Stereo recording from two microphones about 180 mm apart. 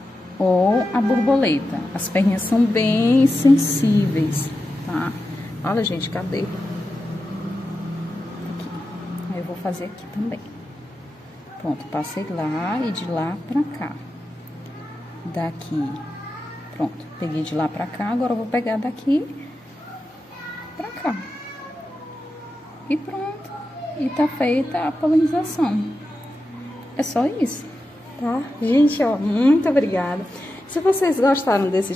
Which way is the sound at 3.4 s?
20° left (ahead or behind).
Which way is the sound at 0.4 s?
5° left (ahead or behind).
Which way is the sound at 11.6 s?
10° left (ahead or behind).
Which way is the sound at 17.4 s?
5° left (ahead or behind).